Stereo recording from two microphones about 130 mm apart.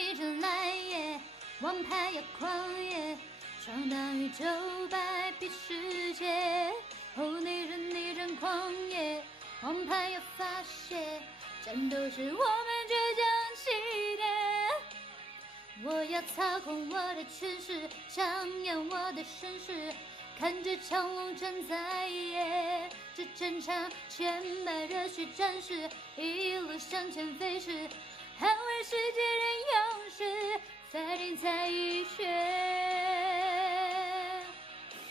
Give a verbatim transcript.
着来耶，王牌要狂野，闯荡宇宙摆臂世界。哦，你真你真狂野，王牌要发泄，战斗是我们倔强起点。我要操控我的权势，张扬我的身世，看着强龙站在野，这战场千百热血战士一路向前飞驰，捍卫世界的勇士，fighting在一血。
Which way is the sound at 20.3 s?
Centre (ahead or behind).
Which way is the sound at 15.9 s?
5° left (ahead or behind).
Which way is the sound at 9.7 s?
5° left (ahead or behind).